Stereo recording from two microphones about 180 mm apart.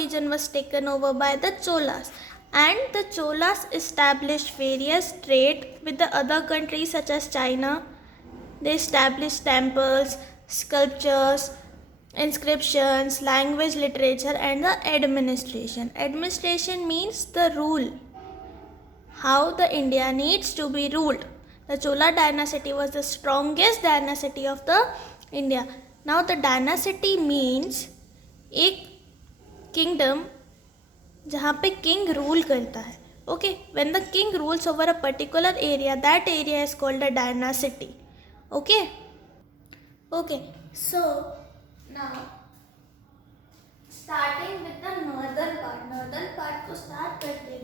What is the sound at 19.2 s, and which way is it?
A woman's voice, 15° left (ahead or behind).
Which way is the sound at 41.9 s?
60° left (ahead or behind).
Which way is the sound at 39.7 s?
20° left (ahead or behind).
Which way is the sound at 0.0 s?
15° left (ahead or behind).